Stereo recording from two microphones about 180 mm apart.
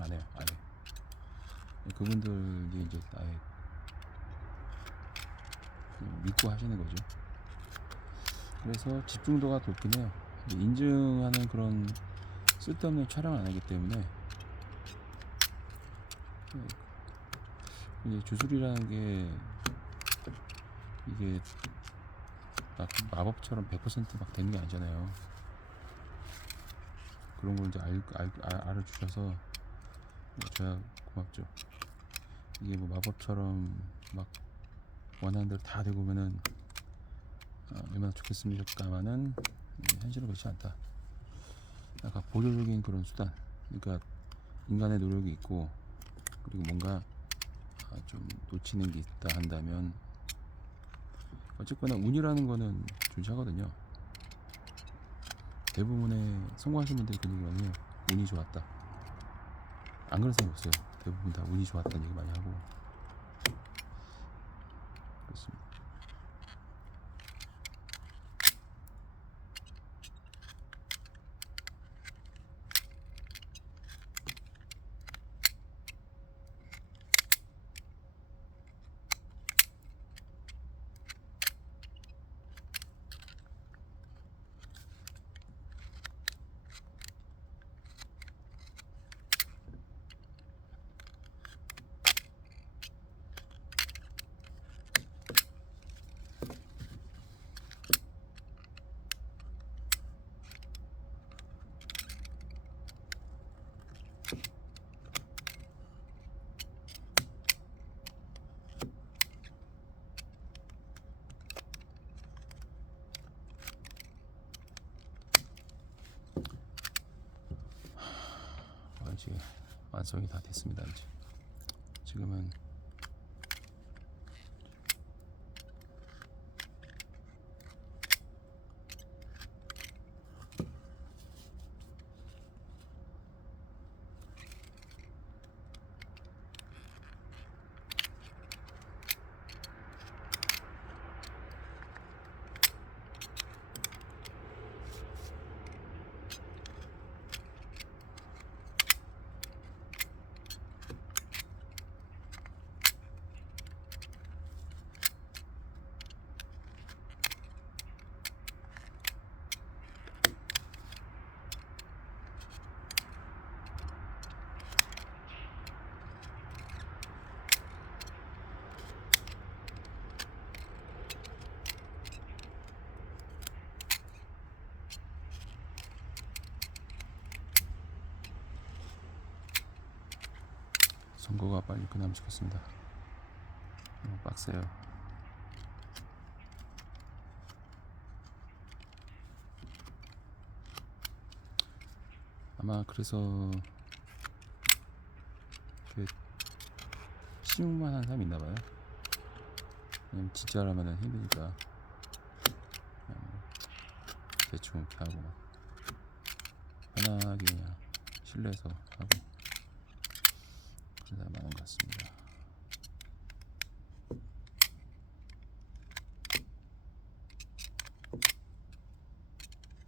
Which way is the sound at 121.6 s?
25° right (ahead or behind).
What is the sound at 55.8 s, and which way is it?
Speech, 25° right (ahead or behind).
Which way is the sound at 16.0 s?
Centre (ahead or behind).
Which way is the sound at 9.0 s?
25° right (ahead or behind).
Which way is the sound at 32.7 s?
25° right (ahead or behind).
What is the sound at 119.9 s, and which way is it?
Speech, 20° right (ahead or behind).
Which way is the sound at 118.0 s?
25° right (ahead or behind).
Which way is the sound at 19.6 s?
Centre (ahead or behind).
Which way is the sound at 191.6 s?
20° right (ahead or behind).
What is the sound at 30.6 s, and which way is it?
Speech, 25° right (ahead or behind).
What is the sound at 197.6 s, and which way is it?
Speech, 25° right (ahead or behind).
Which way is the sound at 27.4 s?
25° right (ahead or behind).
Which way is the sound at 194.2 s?
Centre (ahead or behind).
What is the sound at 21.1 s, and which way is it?
Speech, 25° right (ahead or behind).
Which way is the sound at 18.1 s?
25° right (ahead or behind).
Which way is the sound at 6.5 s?
25° right (ahead or behind).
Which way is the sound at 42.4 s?
20° right (ahead or behind).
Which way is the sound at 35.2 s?
20° right (ahead or behind).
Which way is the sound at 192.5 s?
25° right (ahead or behind).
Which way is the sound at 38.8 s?
25° right (ahead or behind).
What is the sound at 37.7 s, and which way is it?
Speech, 20° right (ahead or behind).